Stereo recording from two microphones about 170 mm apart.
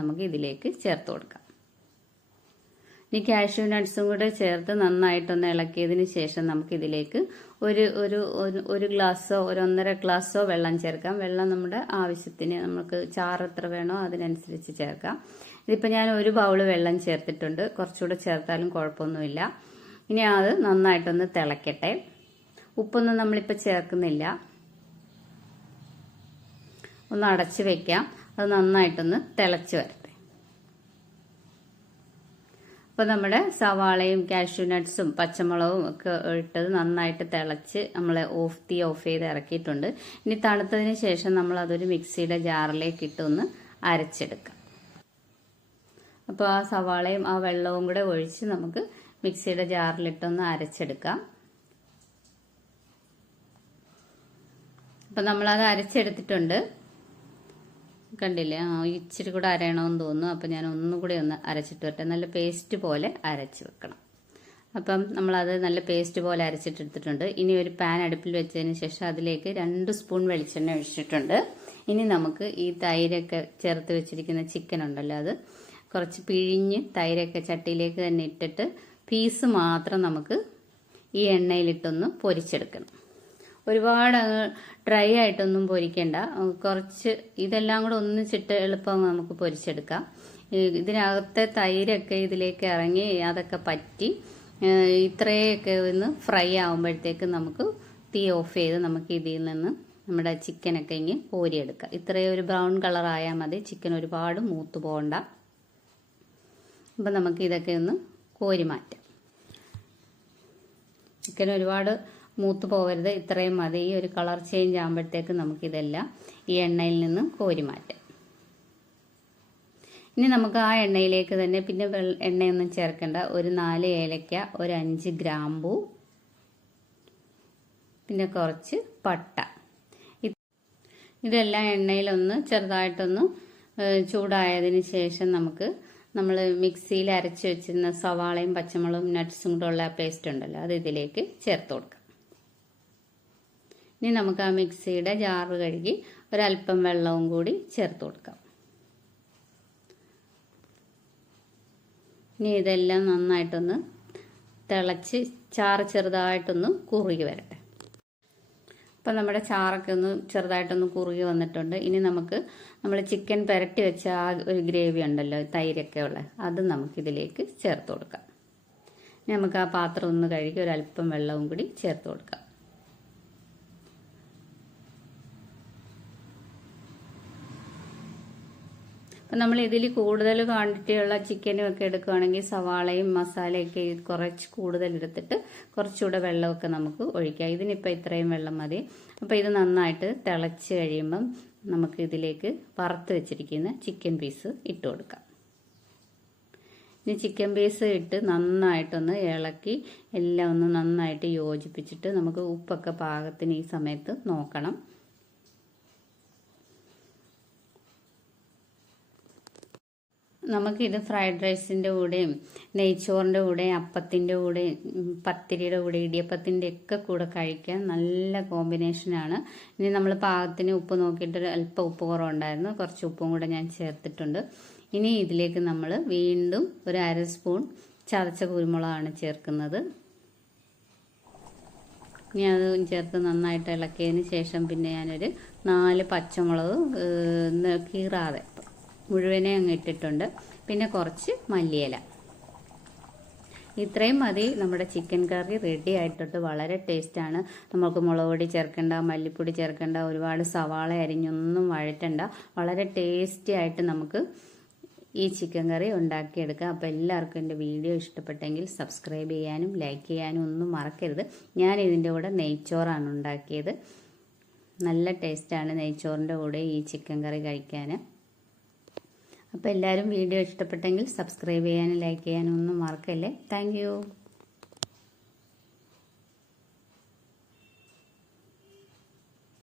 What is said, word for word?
നമുക്ക് ഇതിലേക്ക് ചേർത്ത് കൊടുക്കാം. ഇനി കാഷ്യൂ നട്ട്സും കൂടെ ചേർത്ത് നന്നായിട്ടൊന്ന് ഇളക്കിയതിന് ശേഷം നമുക്ക് ഇതിലേക്ക് ഒരു ഒരു ഒരു ഗ്ലാസ്സോ ഒരു ഒന്നര ഗ്ലാസ്സോ വെള്ളം ചേർക്കാം. വെള്ളം നമ്മുടെ ആവശ്യത്തിന്, നമുക്ക് ചാറ് എത്ര വേണോ അതിനനുസരിച്ച് ചേർക്കാം. ഇതിപ്പോൾ ഞാൻ ഒരു ബൗള് വെള്ളം ചേർത്തിട്ടുണ്ട്, കുറച്ചുകൂടെ ചേർത്താലും കുഴപ്പമൊന്നുമില്ല. ഇനി അത് നന്നായിട്ടൊന്ന് തിളക്കട്ടെ. ഉപ്പൊന്നും നമ്മളിപ്പോൾ ചേർക്കുന്നില്ല. ഒന്ന് അടച്ച് വെക്കാം, അത് നന്നായിട്ടൊന്ന് തിളച്ച് വരട്ടെ. അപ്പോൾ നമ്മുടെ സവാളയും കാഷ്യൂ നട്ട്സും പച്ചമുളകും ഒക്കെ ഇട്ടത് നന്നായിട്ട് തിളച്ച് നമ്മൾ ഓഫ് തീ ഓഫ് ചെയ്ത് ഇറക്കിയിട്ടുണ്ട്. ഇനി തണുത്തതിന് ശേഷം നമ്മൾ അതൊരു മിക്സിയുടെ ജാറിലേക്ക് ഇട്ടൊന്ന് അരച്ചെടുക്കാം. അപ്പോൾ ആ സവാളയും ആ വെള്ളവും കൂടെ ഒഴിച്ച് നമുക്ക് മിക്സിയുടെ ജാറിലിട്ടൊന്ന് അരച്ചെടുക്കാം. അപ്പം നമ്മളത് അരച്ചെടുത്തിട്ടുണ്ട്, കണ്ടില്ലേ? ആ ഇച്ചിരി കൂടെ അരയണമെന്ന് തോന്നുന്നു. അപ്പം ഞാൻ ഒന്നും കൂടി ഒന്ന് അരച്ചിട്ട് വരട്ടെ. നല്ല പേസ്റ്റ് പോലെ അരച്ച് വെക്കണം. അപ്പം നമ്മളത് നല്ല പേസ്റ്റ് പോലെ അരച്ചിട്ടെടുത്തിട്ടുണ്ട്. ഇനി ഒരു പാൻ അടുപ്പിൽ വെച്ചതിന് ശേഷം അതിലേക്ക് രണ്ട് സ്പൂൺ വെളിച്ചെണ്ണ ഒഴിച്ചിട്ടുണ്ട്. ഇനി നമുക്ക് ഈ തൈരൊക്കെ ചേർത്ത് വെച്ചിരിക്കുന്ന ചിക്കൻ ഉണ്ടല്ലോ, അത് കുറച്ച് പിഴിഞ്ഞ് തൈരൊക്കെ ചട്ടിയിലേക്ക് തന്നെ ഇട്ടിട്ട് പീസ് മാത്രം നമുക്ക് ഈ എണ്ണയിലിട്ടൊന്ന് പൊരിച്ചെടുക്കണം. ഒരുപാട് ഡ്രൈ ആയിട്ടൊന്നും പൊരിക്കണ്ട, കുറച്ച് ഇതെല്ലാം കൂടെ ഒന്നിച്ചിട്ട് എളുപ്പം നമുക്ക് പൊരിച്ചെടുക്കാം. ഇതിനകത്തെ തൈരൊക്കെ ഇതിലേക്ക് ഇറങ്ങി അതൊക്കെ പറ്റി ഇത്രയൊക്കെ ഒന്ന് ഫ്രൈ ആകുമ്പോഴത്തേക്ക് നമുക്ക് തീ ഓഫ് ചെയ്ത് നമുക്ക് ഇതിൽ നിന്ന് നമ്മുടെ ചിക്കനൊക്കെ ഇങ്ങനെ കോരിയെടുക്കാം. ഇത്രയും ഒരു ബ്രൗൺ കളർ ആയാൽ മതി, ചിക്കൻ ഒരുപാട് മൂത്ത് പോകണ്ട. അപ്പം നമുക്ക് ഇതൊക്കെ ഒന്ന് കോരി മാറ്റാം. ചിക്കൻ ഒരുപാട് മൂത്ത് പോകരുത്, ഇത്രയും മതി. ഈ ഒരു കളർ ചേഞ്ച് ആകുമ്പോഴത്തേക്ക് നമുക്കിതെല്ലാം ഈ എണ്ണയിൽ നിന്ന് കോരി മാറ്റാം. ഇനി നമുക്ക് ആ എണ്ണയിലേക്ക് തന്നെ പിന്നെ എണ്ണയൊന്നും ചേർക്കേണ്ട. ഒരു നാല് ഏലക്ക, ഒരു അഞ്ച് ഗ്രാമ്പൂ, പിന്നെ കുറച്ച് പട്ട, ഇതെല്ലാം എണ്ണയിലൊന്ന് ചെറുതായിട്ടൊന്ന് ചൂടായതിന് ശേഷം നമുക്ക് നമ്മൾ മിക്സിയിൽ അരച്ച് വെച്ചിരുന്ന സവാളയും പച്ചമുളകും നട്ട്സും കൂടെ ഉള്ള പേസ്റ്റ് ഉണ്ടല്ലോ, അത് ഇതിലേക്ക് ചേർത്ത് കൊടുക്കാം. ഇനി നമുക്ക് ആ മിക്സിയുടെ ജാറ് കഴുകി ഒരല്പം വെള്ളവും കൂടി ചേർത്ത് കൊടുക്കാം. ഇനി ഇതെല്ലാം നന്നായിട്ടൊന്ന് തിളച്ച് ചാറ് ചെറുതായിട്ടൊന്ന് കുറുകി വരട്ടെ. അപ്പം നമ്മുടെ ചാറൊക്കെ ഒന്ന് ചെറുതായിട്ടൊന്ന് കുറുകി വന്നിട്ടുണ്ട്. ഇനി നമുക്ക് നമ്മൾ ചിക്കൻ പുരട്ടി വെച്ച ആ ഒരു ഗ്രേവി ഉണ്ടല്ലോ, തൈരൊക്കെ ഉള്ള, അത് നമുക്കിതിലേക്ക് ചേർത്ത് കൊടുക്കാം. ഇനി നമുക്ക് ആ പാത്രം ഒന്ന് കഴുകി ഒരല്പം വെള്ളവും കൂടി ചേർത്ത് കൊടുക്കാം. അപ്പം നമ്മൾ ഇതിൽ കൂടുതൽ ക്വാണ്ടിറ്റിയുള്ള ചിക്കനും ഒക്കെ എടുക്കുകയാണെങ്കിൽ സവാളയും മസാലയൊക്കെ കുറച്ച് കൂടുതൽ എടുത്തിട്ട് കുറച്ചുകൂടെ വെള്ളമൊക്കെ നമുക്ക് ഒഴിക്കാം. ഇതിനിപ്പോൾ ഇത്രയും വെള്ളം മതി. അപ്പോൾ ഇത് നന്നായിട്ട് തിളച്ച് കഴിയുമ്പം നമുക്ക് ഇതിലേക്ക് വറുത്ത് വെച്ചിരിക്കുന്ന ചിക്കൻ പീസ് ഇട്ട് കൊടുക്കാം. ഇനി ചിക്കൻ പീസ് ഇട്ട് നന്നായിട്ടൊന്ന് ഇളക്കി എല്ലാം ഒന്ന് നന്നായിട്ട് യോജിപ്പിച്ചിട്ട് നമുക്ക് ഉപ്പൊക്കെ പാകത്തിന് ഈ സമയത്ത് നോക്കണം. നമുക്കിത് ഫ്രൈഡ് റൈസിൻ്റെ കൂടെയും നെയ്ച്ചോറിൻ്റെ കൂടെയും അപ്പത്തിൻ്റെ കൂടെയും പത്തിരിയുടെ കൂടെ ഇടിയപ്പത്തിൻ്റെ ഒക്കെ കൂടെ കഴിക്കാൻ നല്ല കോമ്പിനേഷനാണ്. ഇനി നമ്മൾ പാകത്തിന് ഉപ്പ് നോക്കിയിട്ട് അല്പം ഉപ്പ് കുറവുണ്ടായിരുന്നു, കുറച്ച് ഉപ്പും കൂടെ ഞാൻ ചേർത്തിട്ടുണ്ട്. ഇനി ഇതിലേക്ക് നമ്മൾ വീണ്ടും ഒരു അര സ്പൂൺ ചതച്ച കുരുമുളകാണ് ചേർക്കുന്നത്. ഇനി അത് ചേർത്ത് നന്നായിട്ട് ഇളക്കിയതിന് ശേഷം പിന്നെ ഞാനൊരു നാല് പച്ചമുളക് കീറാതെ മുഴുവനെ അങ്ങ് ഇട്ടിട്ടുണ്ട്. പിന്നെ കുറച്ച് മല്ലിയില. ഇത്രയും മതി. നമ്മുടെ ചിക്കൻ കറി റെഡി ആയിട്ടുണ്ട്. വളരെ ടേസ്റ്റാണ്. നമുക്ക് മുളക് പൊടി ചേർക്കേണ്ട, മല്ലിപ്പൊടി ചേർക്കേണ്ട, ഒരുപാട് സവാള അരിഞ്ഞൊന്നും വഴറ്റണ്ട. വളരെ ടേസ്റ്റി ആയിട്ട് നമുക്ക് ഈ ചിക്കൻ കറി ഉണ്ടാക്കിയെടുക്കാം. അപ്പോൾ എല്ലാവർക്കും എൻ്റെ വീഡിയോ ഇഷ്ടപ്പെട്ടെങ്കിൽ സബ്സ്ക്രൈബ് ചെയ്യാനും ലൈക്ക് ചെയ്യാനും ഒന്നും മറക്കരുത്. ഞാൻ ഇതിൻ്റെ കൂടെ നെയ്ച്ചോറാണ് ഉണ്ടാക്കിയത്. നല്ല ടേസ്റ്റാണ് നെയ്ച്ചോറിൻ്റെ കൂടെ ഈ ചിക്കൻ കറി കഴിക്കാൻ. അപ്പോൾ എല്ലാവരും വീഡിയോ ഇഷ്ടപ്പെട്ടെങ്കിൽ സബ്സ്ക്രൈബ് ചെയ്യാനും ലൈക്ക് ചെയ്യാനും ഒന്നും മറക്കല്ലേ. താങ്ക്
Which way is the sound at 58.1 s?
5° left (ahead or behind).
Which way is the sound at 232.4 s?
5° left (ahead or behind).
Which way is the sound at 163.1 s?
5° left (ahead or behind).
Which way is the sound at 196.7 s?
10° left (ahead or behind).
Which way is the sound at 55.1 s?
10° left (ahead or behind).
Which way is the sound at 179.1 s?
5° left (ahead or behind).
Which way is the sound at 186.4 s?
10° left (ahead or behind).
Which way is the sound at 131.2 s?
5° left (ahead or behind).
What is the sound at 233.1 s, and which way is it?
A woman's voice, 5° left (ahead or behind).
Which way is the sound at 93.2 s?
10° left (ahead or behind).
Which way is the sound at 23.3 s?
10° left (ahead or behind).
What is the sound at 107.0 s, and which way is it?
A woman's voice, 5° left (ahead or behind).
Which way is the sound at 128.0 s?
5° left (ahead or behind).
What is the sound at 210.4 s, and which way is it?
A woman's voice, 5° left (ahead or behind).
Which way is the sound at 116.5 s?
10° left (ahead or behind).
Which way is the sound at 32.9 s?
10° left (ahead or behind).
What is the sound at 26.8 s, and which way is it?
A woman's voice, 10° left (ahead or behind).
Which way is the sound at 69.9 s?
Centre (ahead or behind).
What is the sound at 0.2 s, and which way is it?
A woman's voice, 10° left (ahead or behind).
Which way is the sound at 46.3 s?
15° left (ahead or behind).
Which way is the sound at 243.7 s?
5° left (ahead or behind).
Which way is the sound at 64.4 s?
Centre (ahead or behind).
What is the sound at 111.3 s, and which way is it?
Speech, 15° left (ahead or behind).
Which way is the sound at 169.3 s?
10° left (ahead or behind).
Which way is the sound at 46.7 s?
15° left (ahead or behind).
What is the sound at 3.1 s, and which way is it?
A woman's voice, 10° left (ahead or behind).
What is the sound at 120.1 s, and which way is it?
A woman's voice, 5° left (ahead or behind).